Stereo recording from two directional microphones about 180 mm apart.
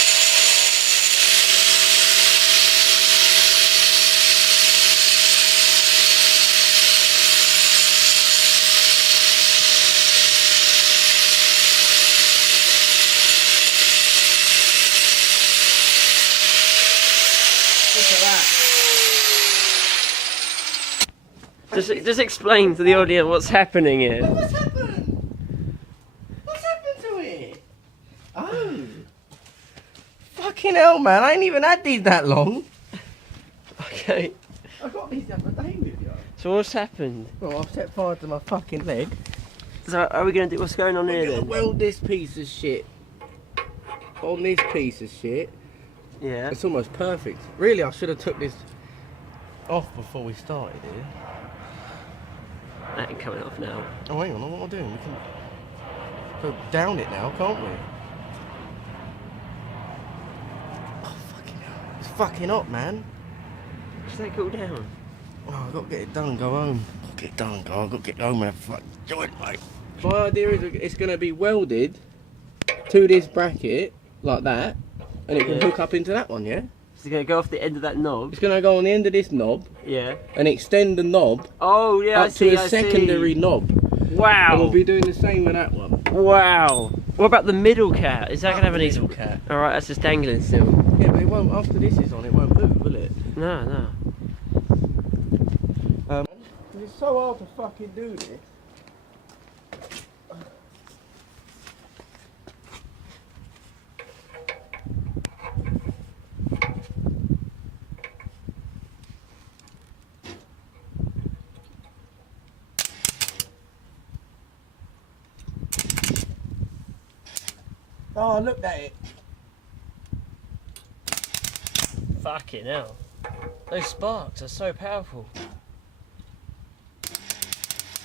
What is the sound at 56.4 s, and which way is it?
Speech, 30° right (ahead or behind).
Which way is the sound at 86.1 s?
20° right (ahead or behind).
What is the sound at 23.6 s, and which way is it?
Speech, 20° right (ahead or behind).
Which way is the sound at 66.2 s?
45° right (ahead or behind).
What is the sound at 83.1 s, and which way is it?
Speech, centre (ahead or behind).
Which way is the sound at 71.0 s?
30° right (ahead or behind).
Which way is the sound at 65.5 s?
30° right (ahead or behind).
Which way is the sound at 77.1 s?
15° left (ahead or behind).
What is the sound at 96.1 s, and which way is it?
Speech, 15° left (ahead or behind).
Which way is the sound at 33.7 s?
Centre (ahead or behind).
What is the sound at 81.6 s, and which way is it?
Speech, 15° left (ahead or behind).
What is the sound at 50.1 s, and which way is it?
Speech, 40° right (ahead or behind).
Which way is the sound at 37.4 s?
20° left (ahead or behind).